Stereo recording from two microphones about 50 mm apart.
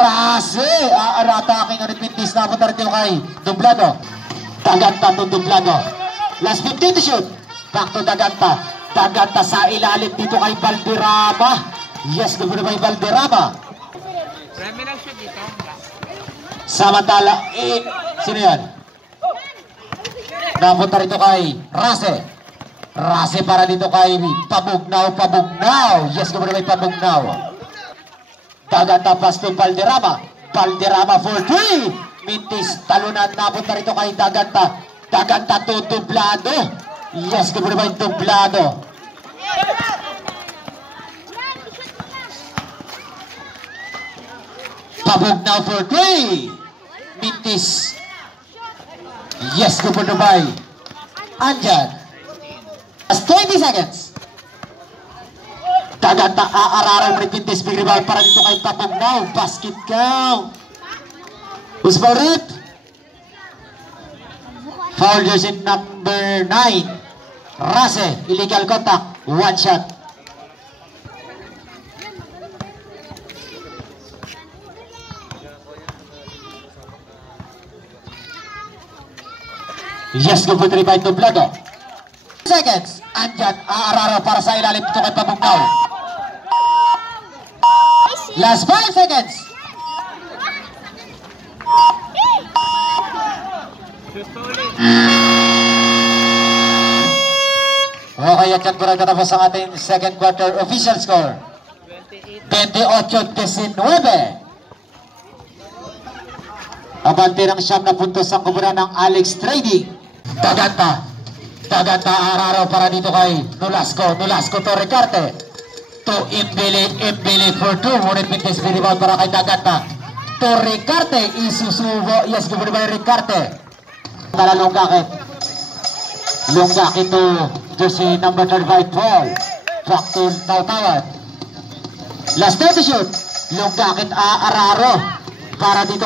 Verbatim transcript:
Pase! Aarata aking unipintis na punta rin kay Dublado. Daganta to Dublado. Last fifteen to shoot. Back to Daganta. Daganta sa ilalim dito kay Valderrama. Yes, number by Valderrama. Samantala, eh, sino yan? Napunta rito kay Rase. Rase para dito kay Pabugnaw, Pabugnaw. Yes, number by Pabugnaw. Daganta pass to Valderrama. Valderrama for three. Mintis, talunan, napunta rito kay Daganta. Daganta to Dublado. Yes, number by Dublado. Pabugnaw for three. Mintis. Yes, good for Dubai. Andyan. That's twenty seconds. Daganta aararan ni Mintis. Big rebound para dito kay Pabugnaw. Basket count. Who's for it? Foul jersey number nine. Rase. Illegal contact. One shot. Yes, good for three by Dublado. Seconds. Andyan, aararo para sa ilalim ito kay Pabugnaw. Last five seconds. Okay, at yan po nagtatapos ang ating second quarter official score. twenty-eight nineteen. Abante ng siyam na puntos ang kubunan ng Alex Trading. Daganta. Daganta araraw para dito kay Nolasco. Nolasco to Ricarte. To Imbili. Imbili for two. Ngunit Mintis rebound para kay Daganta. To Ricarte. Isusubo. Yes, kubunan ba yung Ricarte? Tala Lunggakit. Lunggakit to jersey number thirty-five. Paul. Back to Tautawad. Last time to shoot. Lunggakit aararo para dito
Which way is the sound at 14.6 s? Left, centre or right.
Right.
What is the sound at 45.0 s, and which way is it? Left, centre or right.
Speech, centre.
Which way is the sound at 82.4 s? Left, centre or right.
Centre.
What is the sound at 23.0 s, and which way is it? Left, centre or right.
Speech, centre.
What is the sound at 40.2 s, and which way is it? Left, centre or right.
Run, right.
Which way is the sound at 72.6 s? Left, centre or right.
Right.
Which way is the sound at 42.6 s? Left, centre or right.
Right.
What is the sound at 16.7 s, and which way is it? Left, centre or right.
A man's voice, centre.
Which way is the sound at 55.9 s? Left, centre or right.
Centre.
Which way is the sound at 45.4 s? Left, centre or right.
Centre.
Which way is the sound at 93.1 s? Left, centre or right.
Centre.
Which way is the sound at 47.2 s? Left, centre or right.
Centre.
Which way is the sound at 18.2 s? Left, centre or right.
Centre.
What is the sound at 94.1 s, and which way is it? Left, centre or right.
Speech, right.